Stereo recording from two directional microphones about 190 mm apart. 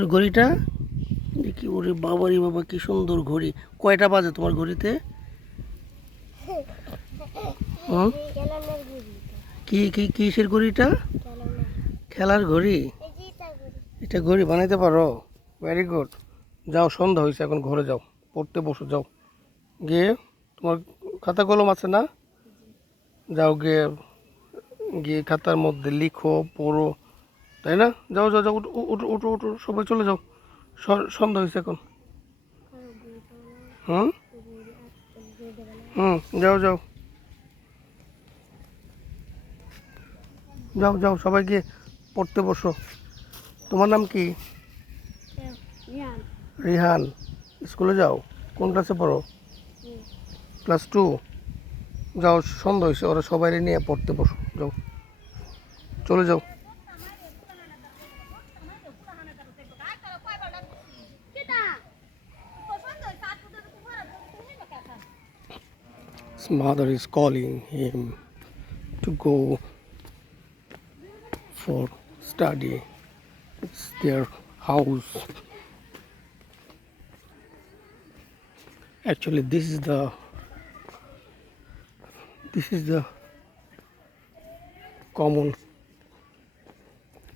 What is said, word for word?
ঘড়িটা দেখি, ওরে বাবারি বাবা কি সুন্দর ঘড়ি। কয়টা বাজে তোমার ঘড়িতে? কি কি কিসের ঘড়িটা? খেলার ঘড়ি। এটা ঘড়ি বানাইতে পারো? Very good. যাও, সন্ধ্যা হয়েছে, এখন ঘরে যাও, পড়তে বসো। যাও গিয়ে, তোমার খাতা কলম আছে না? যাও গিয়ে গিয়ে খাতার মধ্যে লিখো, পড়ো, তাই না? যাও যাও যাও, উঠো উঠো উঠো, সবাই চলে যাও, সন্ধ্যা হয়েছে এখন। হুম হুম যাও যাও যাও যাও, সবাই গিয়ে পড়তে বসো। তোমার নাম কি? রিহান। স্কুলে যাও? কোন ক্লাসে পড়ো? Class two. যাও, সন্ধ্যা হয়েছে, ওরা সবাই নিয়ে পড়তে বসো। যাও, চলে যাও। His mother is calling him to go for study. It's their house. Actually, this is the this is the common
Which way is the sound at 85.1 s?
15° right (ahead or behind).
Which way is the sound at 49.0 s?
10° left (ahead or behind).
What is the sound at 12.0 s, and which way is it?
Speech, centre (ahead or behind).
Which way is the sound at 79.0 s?
Centre (ahead or behind).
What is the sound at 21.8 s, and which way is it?
Speech, centre (ahead or behind).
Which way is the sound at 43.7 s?
5° left (ahead or behind).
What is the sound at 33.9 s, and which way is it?
Speech, centre (ahead or behind).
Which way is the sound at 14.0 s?
Centre (ahead or behind).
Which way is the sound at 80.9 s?
15° right (ahead or behind).